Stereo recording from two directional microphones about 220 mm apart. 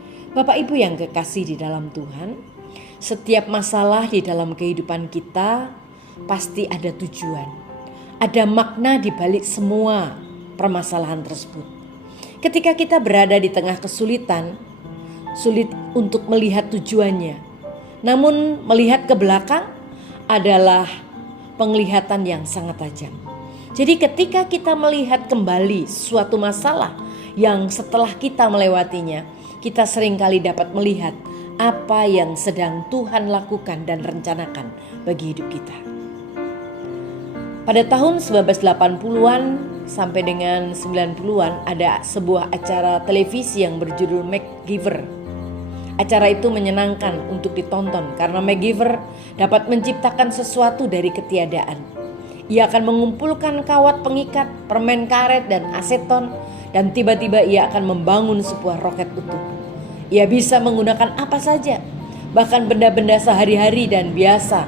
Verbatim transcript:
Bapak Ibu yang kekasih di dalam Tuhan, setiap masalah di dalam kehidupan kita pasti ada tujuan. Ada makna di balik semua permasalahan tersebut. Ketika kita berada di tengah kesulitan, sulit untuk melihat tujuannya. Namun melihat ke belakang adalah penglihatan yang sangat tajam. Jadi ketika kita melihat kembali suatu masalah yang setelah kita melewatinya, kita seringkali dapat melihat apa yang sedang Tuhan lakukan dan rencanakan bagi hidup kita. Pada tahun seribu sembilan ratus delapan puluhan sampai dengan sembilan puluhan ada sebuah acara televisi yang berjudul MacGyver. Acara itu menyenangkan untuk ditonton karena MacGyver dapat menciptakan sesuatu dari ketiadaan. Ia akan mengumpulkan kawat pengikat, permen karet dan aseton, dan tiba-tiba ia akan membangun sebuah roket utuh. Ia bisa menggunakan apa saja, bahkan benda-benda sehari-hari dan biasa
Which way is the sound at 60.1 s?
30° right (ahead or behind).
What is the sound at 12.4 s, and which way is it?
A woman's voice, 35° right (ahead or behind).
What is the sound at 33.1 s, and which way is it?
A woman's voice, 30° right (ahead or behind).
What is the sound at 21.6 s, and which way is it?
A woman's voice, 30° right (ahead or behind).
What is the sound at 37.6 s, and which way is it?
A woman's voice, 30° right (ahead or behind).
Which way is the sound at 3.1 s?
30° right (ahead or behind).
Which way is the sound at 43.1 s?
25° right (ahead or behind).